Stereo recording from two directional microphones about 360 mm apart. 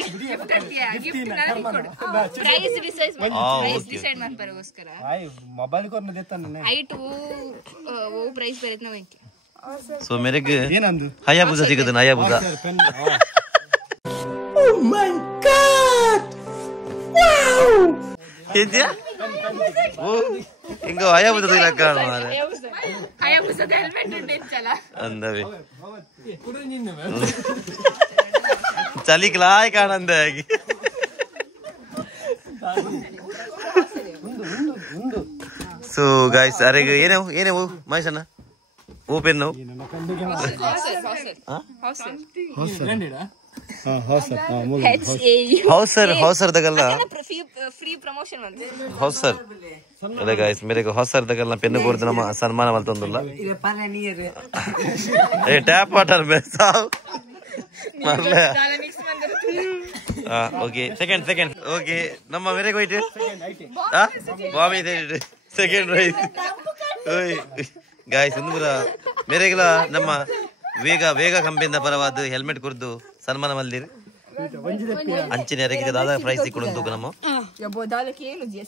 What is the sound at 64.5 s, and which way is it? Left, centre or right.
A man's voice, centre.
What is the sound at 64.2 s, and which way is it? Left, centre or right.
Speech, right.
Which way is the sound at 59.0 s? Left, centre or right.
Right.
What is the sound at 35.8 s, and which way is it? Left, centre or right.
Speech, centre.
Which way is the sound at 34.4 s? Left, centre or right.
Centre.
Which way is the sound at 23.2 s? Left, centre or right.
Right.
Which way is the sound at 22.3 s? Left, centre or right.
Centre.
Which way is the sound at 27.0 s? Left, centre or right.
Centre.